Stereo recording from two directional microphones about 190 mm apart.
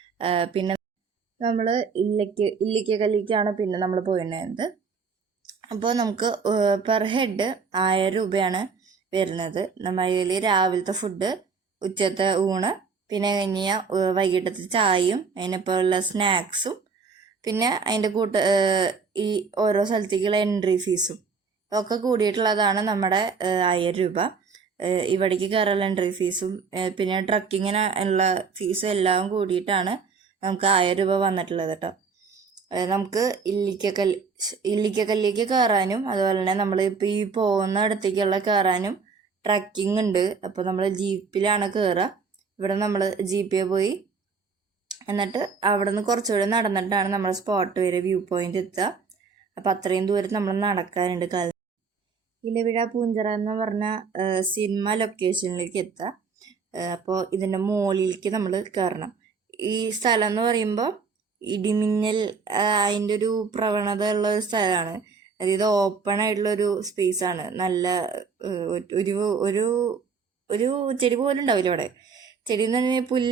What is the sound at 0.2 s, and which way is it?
Speech, 30° right (ahead or behind).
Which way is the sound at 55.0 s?
25° right (ahead or behind).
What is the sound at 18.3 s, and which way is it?
Speech, 25° right (ahead or behind).